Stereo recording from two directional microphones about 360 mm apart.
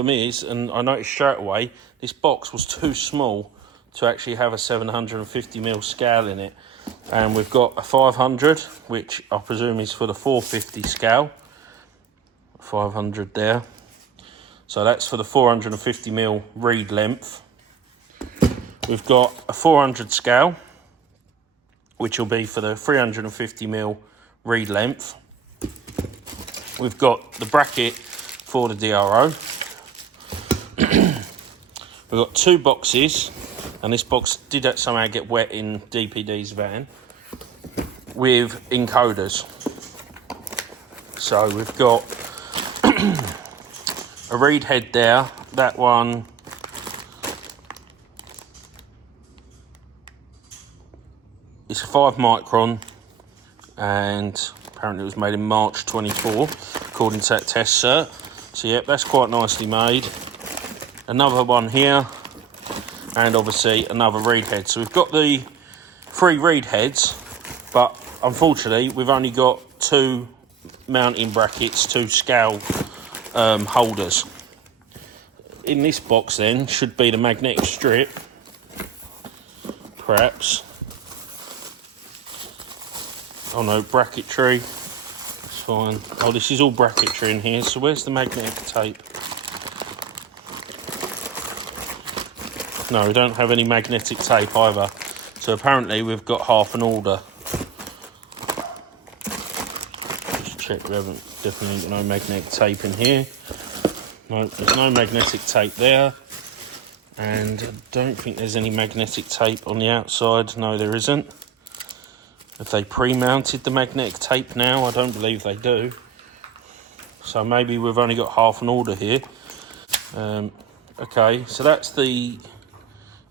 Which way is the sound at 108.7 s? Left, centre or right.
Centre.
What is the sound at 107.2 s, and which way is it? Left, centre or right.
Speech, right.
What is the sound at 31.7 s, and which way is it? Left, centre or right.
Speech, centre.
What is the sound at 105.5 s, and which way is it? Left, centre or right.
Speech, centre.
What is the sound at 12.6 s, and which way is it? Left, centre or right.
Speech, centre.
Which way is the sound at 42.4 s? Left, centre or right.
Centre.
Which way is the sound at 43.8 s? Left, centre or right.
Centre.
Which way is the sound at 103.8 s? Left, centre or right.
Centre.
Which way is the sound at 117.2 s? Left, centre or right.
Centre.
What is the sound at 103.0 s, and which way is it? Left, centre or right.
Speech, right.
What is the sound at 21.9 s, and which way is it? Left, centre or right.
Speech, centre.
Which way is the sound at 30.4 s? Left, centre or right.
Centre.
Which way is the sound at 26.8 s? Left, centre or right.
Centre.